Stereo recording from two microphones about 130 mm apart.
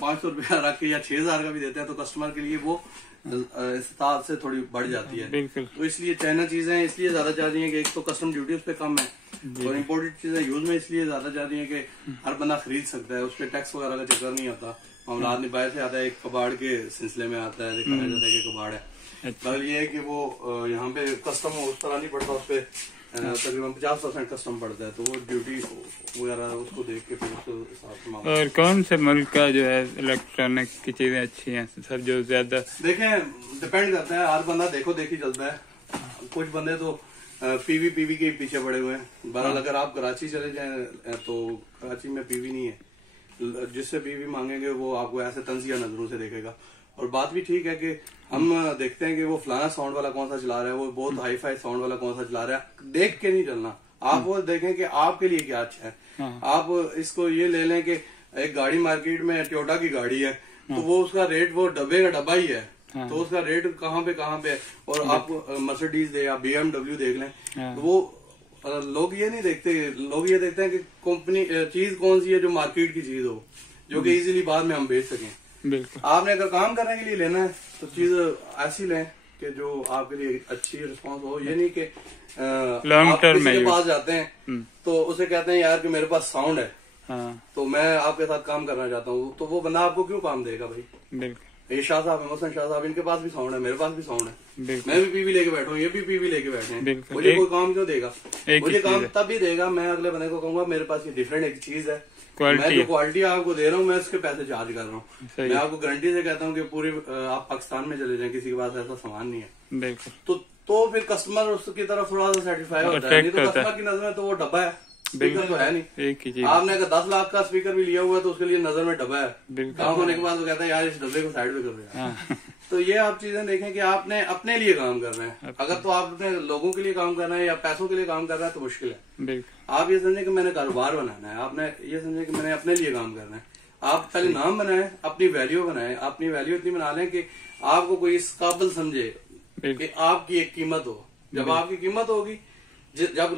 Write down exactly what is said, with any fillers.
पांच सौ रुपया रख के या छह हजार का भी देते हैं तो कस्टमर के लिए वो हिसाब से थोड़ी बढ़ जाती है। तो इसलिए चाइना चीजें इसलिए ज्यादा चाहती हैं कि एक तो कस्टम ड्यूटी उस पर कम है और इम्पोर्टेड चीजें यूज में इसलिए ज्यादा चाहती हैं कि हर बंदा खरीद सकता है, उस पर टैक्स वगैरह का चक्कर नहीं होता। मामला आदमी बाहर से आता है, एक कबाड़ के सिलसिले में आता है, देखा जाता है कि कबाड़ है। बल ये है कि वो यहाँ पे कस्टम उस तरह नहीं पड़ता, उस पर तकरीबन पचास परसेंट कस्टम पड़ता है, तो वो ड्यूटी वगैरह उसको देख के फिर उसके हिसाब से। और कौन से मुल्क का जो है इलेक्ट्रॉनिक की चीजें अच्छी हैं सर जो ज्यादा? देखें, डिपेंड करता है, हर बंदा देखो देखी चलता है। कुछ बंदे तो पीवी पीवी के पीछे पड़े हुए हैं। बहरहाल अगर आप कराची चले जाए तो कराची में पीवी नहीं है, जिससे पीवी मांगेंगे वो आपको ऐसे तंजिया नजरों से देखेगा। और बात भी ठीक है कि हम देखते हैं कि वो फलाना साउंड वाला कौन सा चला रहा है, वो बहुत हाई फाई साउंड वाला कौन सा चला रहा है, देख के नहीं चलना। आप वो देखें कि आपके लिए क्या अच्छा है। आप इसको ये ले लें कि एक गाड़ी मार्केट में टोयोटा की गाड़ी है तो वो उसका रेट वो डब्बे का डब्बा ही है, तो उसका रेट कहाँ पे कहाँ पे है। और आप मर्सिडीज दे या बीएमडब्ल्यू देख लें तो वो लोग ये नहीं देखते, लोग ये देखते हैं कि कंपनी चीज कौन सी है जो मार्केट की चीज हो, जो कि इजीली बाद में हम बेच सकें। बिल्कुल, आपने अगर काम करने के लिए लेना है तो चीज ऐसी लें कि जो आपके लिए अच्छी रिस्पांस हो। ये नहीं कि लॉन्ग टर्म में पास जाते हैं तो उसे कहते हैं यार कि मेरे पास साउंड है, हाँ, तो मैं आपके साथ काम करना चाहता हूँ, तो वो बंदा आपको क्यों काम देगा भाई? बिल्कुल, ये शाह साहब मोहसन शाह साहब, इनके पास भी साउंड है, मेरे पास भी साउंड है, मैं भी पीवी लेके बैठा हूँ, ये भी पीवी लेके बैठे हैं, मुझे कोई काम क्यों देगा? मुझे काम तब भी देगा मैं अगले बंदे को कहूंगा मेरे पास ये डिफरेंट एक चीज है, मैं जो क्वालिटी आपको दे रहा हूँ मैं उसके पैसे चार्ज कर रहा हूँ। मैं आपको गारंटी से कहता हूँ कि पूरी आप पाकिस्तान में चले जाएं, किसी के पास ऐसा सामान नहीं है। तो तो फिर कस्टमर उसकी तरफ थोड़ा सा सेटिस्फाई होता है, नहीं तो कस्टमर की नजर में तो वो डब्बा है, स्पीकर तो है नहीं। आपने अगर दस लाख का स्पीकर भी लिया हुआ है तो उसके लिए नजर में डब्बा है, काम होने के बाद वो कहता है यार इस डब्बे को साइड पे कर रहे हैं। तो ये आप चीजें देखें कि आपने अपने लिए काम कर रहे हैं। अगर तो आप अपने लोगों के लिए काम कर रहे हैं या पैसों के लिए काम कर रहे हैं तो मुश्किल है। आप ये समझे कि मैंने कारोबार बनाना है, आपने ये समझे कि मैंने अपने लिए काम करना है। आप पहले नाम बनाए, अपनी वैल्यू बनाए, अपनी वैल्यू इतनी बना लें कि आपको कोई इस काबिल समझे कि आपकी एक कीमत हो। जब आपकी कीमत होगी, जब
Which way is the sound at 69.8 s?
Centre (ahead or behind).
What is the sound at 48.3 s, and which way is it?
Speech, 10° right (ahead or behind).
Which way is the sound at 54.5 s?
15° right (ahead or behind).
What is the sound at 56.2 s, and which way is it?
A man's voice, 5° right (ahead or behind).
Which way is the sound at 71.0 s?
10° right (ahead or behind).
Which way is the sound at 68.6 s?
15° right (ahead or behind).